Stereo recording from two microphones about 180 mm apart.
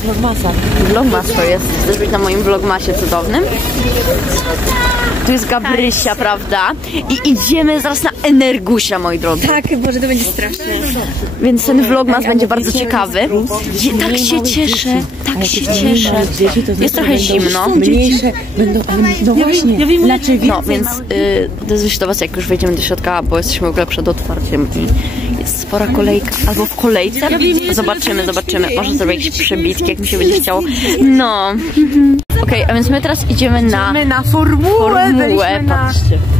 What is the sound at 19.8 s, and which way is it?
Speech, 35° right (ahead or behind).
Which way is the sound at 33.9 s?
20° right (ahead or behind).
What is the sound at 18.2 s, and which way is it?
Speech, 55° right (ahead or behind).